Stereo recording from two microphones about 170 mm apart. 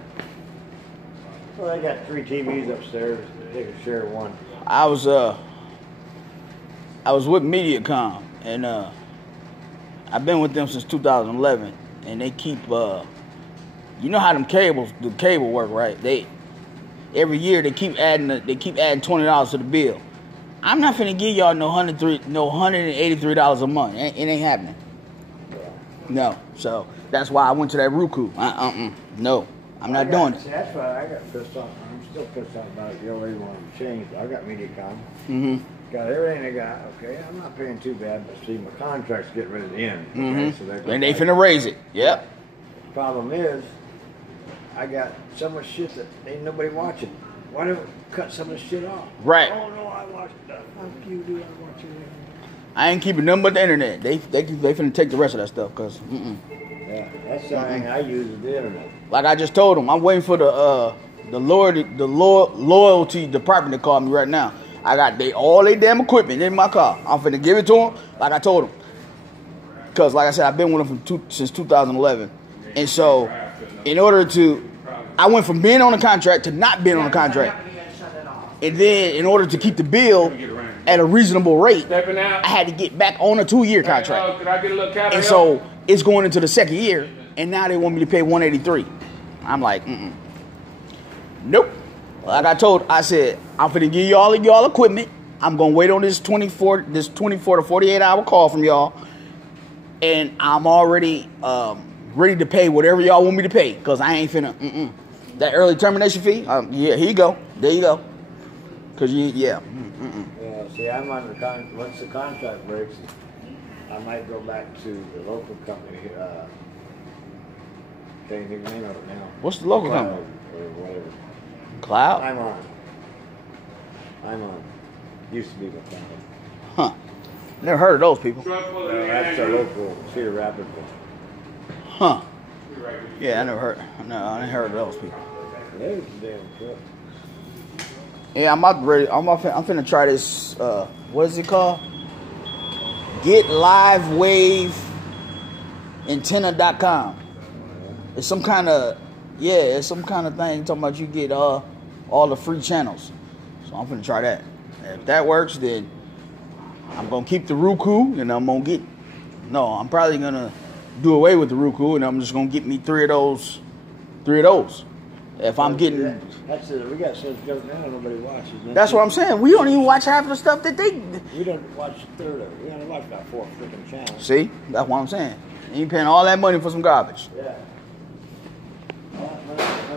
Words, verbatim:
Well, they got three T Vs upstairs. They can share one. I was uh, I was with MediaCom, and uh, I've been with them since two thousand eleven, and they keep uh, you know how them cables, the cable work, right? They every year they keep adding, the, they keep adding twenty dollars to the bill. I'm not finna give y'all no hundred three, no hundred and eighty three dollars a month. It, it ain't happening. No, so that's why I went to that Roku. Uh, uh, uh, no. I'm not got, doing it. That's why I got pissed off. I'm still pissed off about it. You already want to change. I got MediaCom. Mm-hmm. Got everything they got. Okay, I'm not paying too bad, but see, my contract's getting ready to end. Okay? Mm-hmm. So they're and they finna raise it. Yep. The problem is, I got so much shit that ain't nobody watching. Why don't we cut some of the shit off? Right. Oh no, I watch it. Fuck you, do I watch it? I ain't keeping nothing but the internet. They they they finna take the rest of that stuff, cause. Mm-mm. Yeah, that's the thing I use is the internet. Like I just told them, I'm waiting for the uh, the loyalty the lo- loyalty department to call me right now. I got they all their damn equipment in my car. I'm finna give it to them, like I told them. Cause like I said, I've been with them from two, since two thousand eleven, and so in order to, I went from being on a contract to not being on a contract, and then in order to keep the bill at a reasonable rate, I had to get back on a two-year contract, and so it's going into the second year. And now they want me to pay one eighty-three. I'm like, mm-mm. Nope. Like I told, I said, I'm finna give y'all y'all equipment. I'm gonna wait on this twenty-four, this twenty-four to forty-eight hour call from y'all, and I'm already um, ready to pay whatever y'all want me to pay. Cause I ain't finna. Mm-mm. That early termination fee. Um, yeah, here you go. There you go. Cause you, yeah. Mm-mm. Yeah. See, I'm on the con. Once the contract breaks, I might go back to the local company. Uh, Can't think of the name of it now. What's the local Cloud company? Or whatever. Cloud? I'm on. I'm on. Used to be the company. Huh. Never heard of those people. No, that's a local Cedar Rapids one. Huh. Yeah, I never heard. No, I didn't heard of those people. That was damn cool. Yeah, I'm about ready. I'm about, I'm finna try this. Uh, what is it called? Get Live Wave Antenna dot com. It's some kind of, yeah, it's some kind of thing talking about you get uh all the free channels. So I'm gonna try that. If that works, then I'm gonna keep the Roku, and I'm gonna get. No, I'm probably gonna do away with the Roku, and I'm just gonna get me three of those. Three of those. If I'm getting. That. That's it. We got so much now nobody watches. That's what I'm saying. We don't even watch half of the stuff that they. We don't watch a third of it. We only watch about four freaking channels. See, that's what I'm saying. You ain't paying all that money for some garbage. Yeah.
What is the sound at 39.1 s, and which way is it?
A man's voice, 50° left (ahead or behind).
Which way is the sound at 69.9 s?
30° left (ahead or behind).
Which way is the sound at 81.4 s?
25° left (ahead or behind).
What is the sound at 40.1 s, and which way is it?
A man's voice, 30° left (ahead or behind).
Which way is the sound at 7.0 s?
35° left (ahead or behind).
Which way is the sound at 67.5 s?
25° left (ahead or behind).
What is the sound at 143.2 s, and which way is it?
Speech, 25° left (ahead or behind).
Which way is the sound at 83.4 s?
45° left (ahead or behind).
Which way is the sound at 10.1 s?
35° left (ahead or behind).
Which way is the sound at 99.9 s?
30° left (ahead or behind).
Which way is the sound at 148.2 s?
25° left (ahead or behind).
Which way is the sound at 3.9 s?
35° left (ahead or behind).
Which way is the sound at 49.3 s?
30° left (ahead or behind).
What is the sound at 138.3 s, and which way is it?
A man's voice, 20° left (ahead or behind).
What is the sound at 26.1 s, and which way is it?
A man's voice, 30° left (ahead or behind).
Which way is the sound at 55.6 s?
25° left (ahead or behind).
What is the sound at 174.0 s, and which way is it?
Speech, 25° left (ahead or behind).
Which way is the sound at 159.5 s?
25° left (ahead or behind).